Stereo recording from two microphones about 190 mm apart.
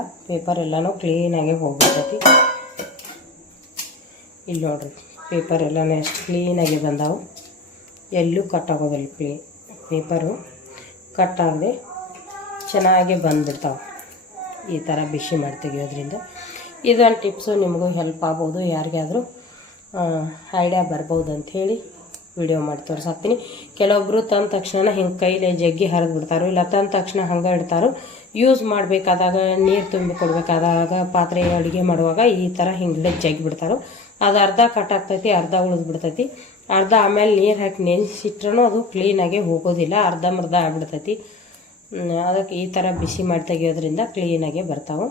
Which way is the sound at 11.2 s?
50° left (ahead or behind).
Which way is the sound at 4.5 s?
45° left (ahead or behind).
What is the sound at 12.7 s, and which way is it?
Speech, 55° left (ahead or behind).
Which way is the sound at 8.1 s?
40° left (ahead or behind).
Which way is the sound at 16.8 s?
30° left (ahead or behind).